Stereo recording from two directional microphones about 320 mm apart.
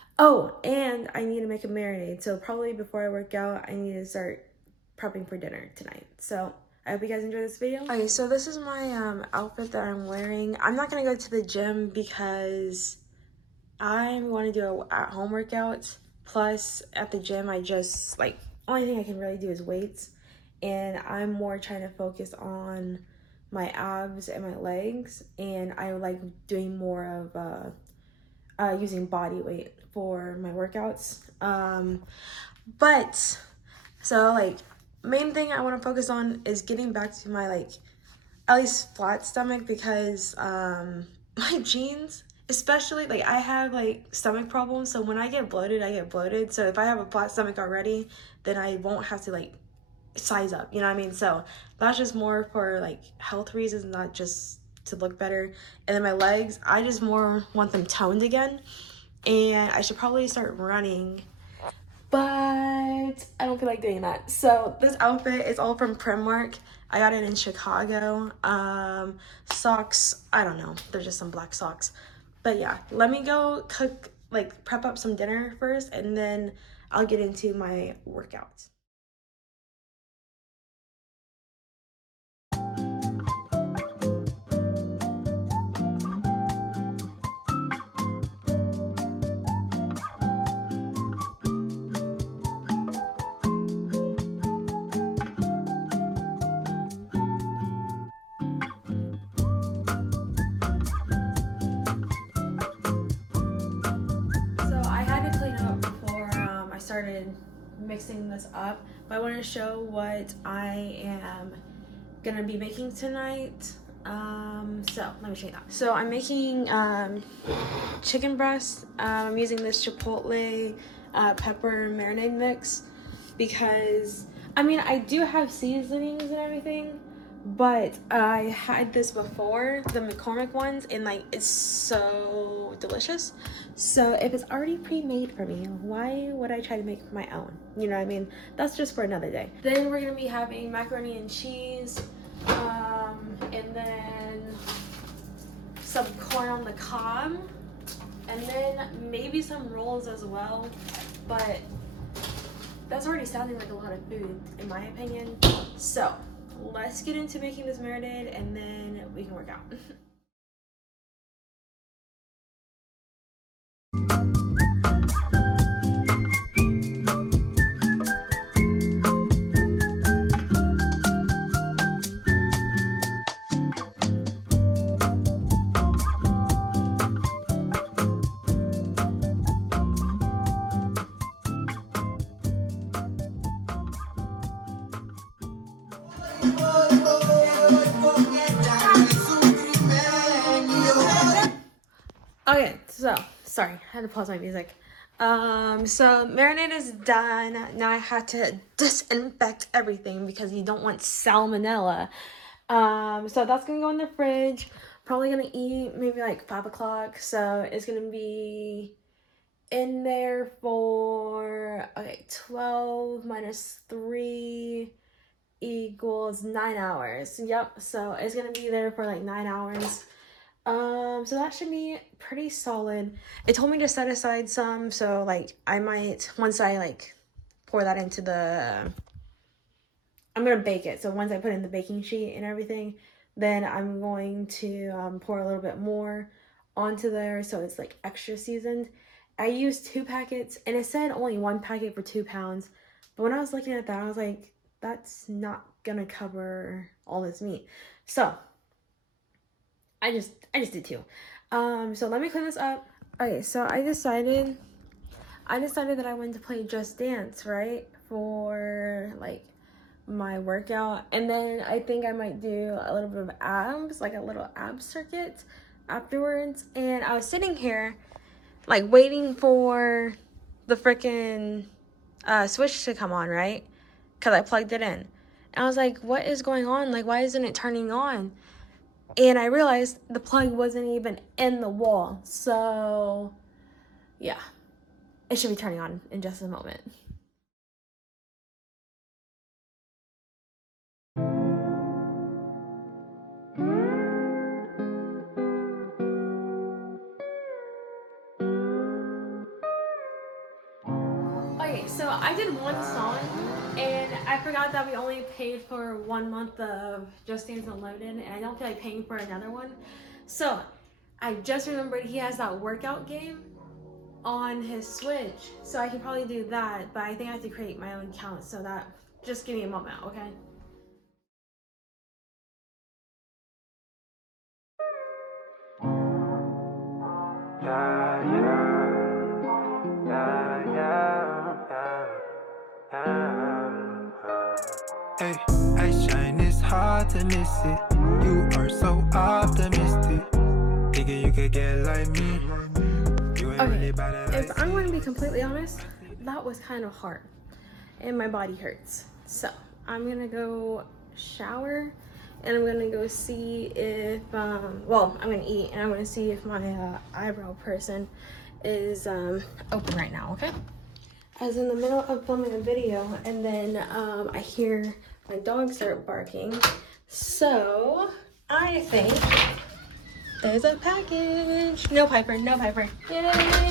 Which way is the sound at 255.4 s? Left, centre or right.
Centre.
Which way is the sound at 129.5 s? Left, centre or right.
Centre.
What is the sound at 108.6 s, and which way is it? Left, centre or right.
Speech, centre.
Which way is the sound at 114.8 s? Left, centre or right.
Centre.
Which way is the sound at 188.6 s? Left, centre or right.
Centre.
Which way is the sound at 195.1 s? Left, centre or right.
Centre.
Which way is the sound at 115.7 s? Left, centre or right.
Centre.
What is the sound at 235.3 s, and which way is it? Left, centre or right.
A woman's voice, centre.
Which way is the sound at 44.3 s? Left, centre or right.
Centre.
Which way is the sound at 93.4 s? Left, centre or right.
Centre.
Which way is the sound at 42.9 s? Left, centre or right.
Right.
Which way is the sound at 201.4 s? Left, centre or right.
Centre.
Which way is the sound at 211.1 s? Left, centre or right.
Centre.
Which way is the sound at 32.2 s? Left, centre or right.
Centre.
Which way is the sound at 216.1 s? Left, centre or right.
Centre.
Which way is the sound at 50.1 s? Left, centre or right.
Centre.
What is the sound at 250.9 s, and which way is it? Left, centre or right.
A woman's voice, centre.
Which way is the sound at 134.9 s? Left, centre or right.
Centre.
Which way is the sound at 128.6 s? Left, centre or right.
Left.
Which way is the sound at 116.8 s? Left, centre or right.
Centre.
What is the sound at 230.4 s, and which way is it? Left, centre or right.
Speech, centre.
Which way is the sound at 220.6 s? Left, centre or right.
Centre.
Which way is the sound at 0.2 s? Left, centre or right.
Centre.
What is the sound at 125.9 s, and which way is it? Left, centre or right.
A woman's voice, centre.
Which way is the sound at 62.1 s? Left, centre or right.
Centre.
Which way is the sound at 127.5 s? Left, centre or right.
Centre.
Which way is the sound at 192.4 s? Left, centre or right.
Centre.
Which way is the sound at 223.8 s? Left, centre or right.
Centre.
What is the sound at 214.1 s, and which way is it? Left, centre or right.
Speech, centre.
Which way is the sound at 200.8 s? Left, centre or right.
Right.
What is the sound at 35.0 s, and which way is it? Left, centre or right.
A woman's voice, centre.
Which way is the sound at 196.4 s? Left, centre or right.
Centre.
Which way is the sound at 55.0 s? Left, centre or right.
Centre.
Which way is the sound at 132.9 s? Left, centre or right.
Centre.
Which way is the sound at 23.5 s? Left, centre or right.
Centre.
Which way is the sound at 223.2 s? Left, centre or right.
Right.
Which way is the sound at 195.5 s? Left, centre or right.
Right.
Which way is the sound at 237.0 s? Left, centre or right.
Centre.